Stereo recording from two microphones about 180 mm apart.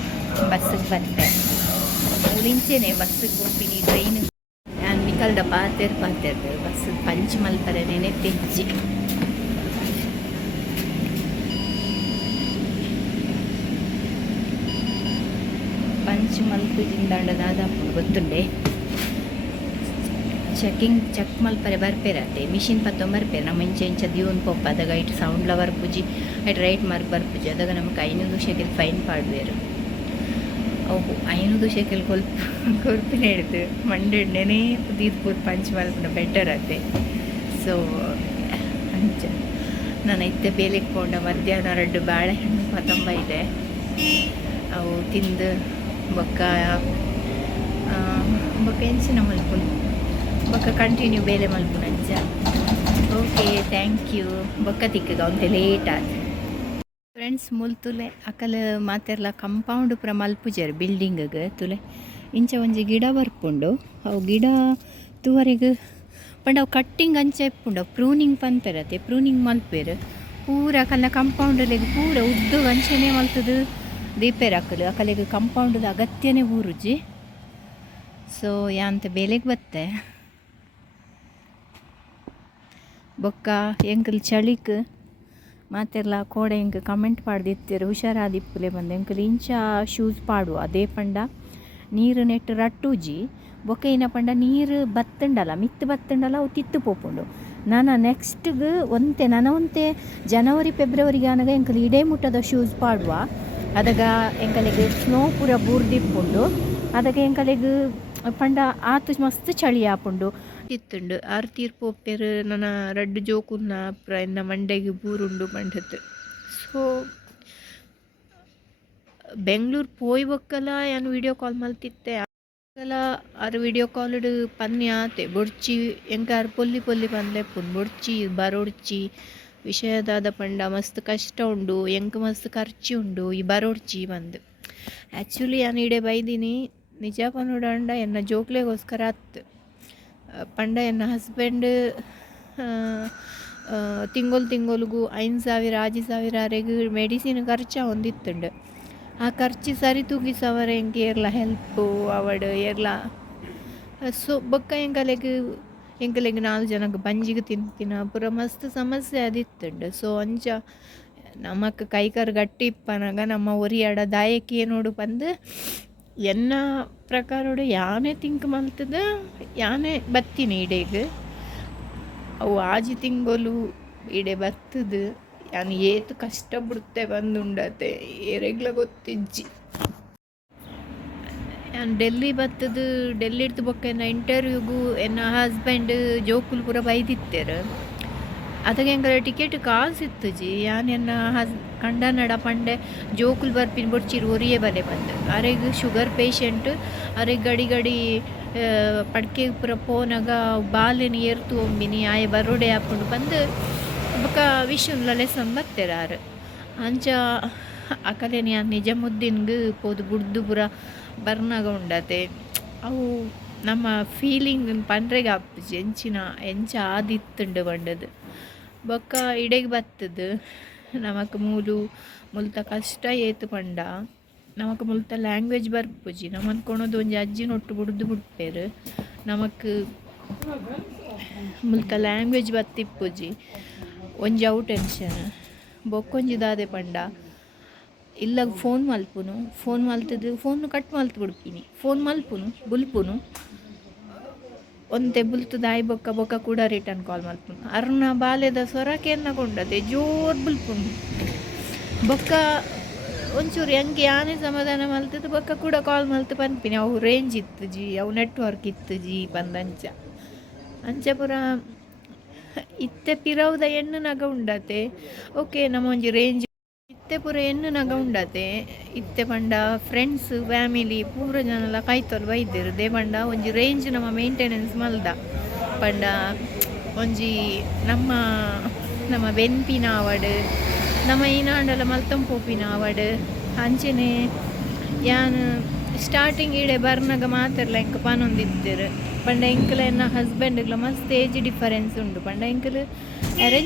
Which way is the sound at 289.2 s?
5° left (ahead or behind).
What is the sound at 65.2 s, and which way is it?
Speech, 35° right (ahead or behind).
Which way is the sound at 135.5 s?
Centre (ahead or behind).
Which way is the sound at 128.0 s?
Centre (ahead or behind).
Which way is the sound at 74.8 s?
15° left (ahead or behind).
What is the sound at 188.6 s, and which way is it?
Speech, centre (ahead or behind).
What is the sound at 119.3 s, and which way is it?
Speech, centre (ahead or behind).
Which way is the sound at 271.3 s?
Centre (ahead or behind).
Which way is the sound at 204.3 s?
Centre (ahead or behind).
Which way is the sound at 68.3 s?
30° right (ahead or behind).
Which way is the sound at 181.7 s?
Centre (ahead or behind).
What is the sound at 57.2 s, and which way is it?
Speech, 10° right (ahead or behind).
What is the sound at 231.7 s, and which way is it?
Speech, 5° right (ahead or behind).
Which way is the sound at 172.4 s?
Centre (ahead or behind).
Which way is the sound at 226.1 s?
Centre (ahead or behind).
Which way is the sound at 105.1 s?
5° right (ahead or behind).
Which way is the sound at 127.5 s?
20° left (ahead or behind).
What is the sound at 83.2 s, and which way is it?
Speech, 5° right (ahead or behind).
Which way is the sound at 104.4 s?
75° right (ahead or behind).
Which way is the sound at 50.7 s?
Centre (ahead or behind).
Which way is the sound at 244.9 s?
Centre (ahead or behind).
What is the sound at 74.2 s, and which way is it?
Speech, centre (ahead or behind).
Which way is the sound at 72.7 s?
60° right (ahead or behind).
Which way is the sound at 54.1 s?
Centre (ahead or behind).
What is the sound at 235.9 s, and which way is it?
Speech, centre (ahead or behind).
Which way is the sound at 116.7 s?
20° left (ahead or behind).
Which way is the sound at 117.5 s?
5° right (ahead or behind).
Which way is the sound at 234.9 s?
25° left (ahead or behind).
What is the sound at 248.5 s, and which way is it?
Speech, centre (ahead or behind).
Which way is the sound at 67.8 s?
15° right (ahead or behind).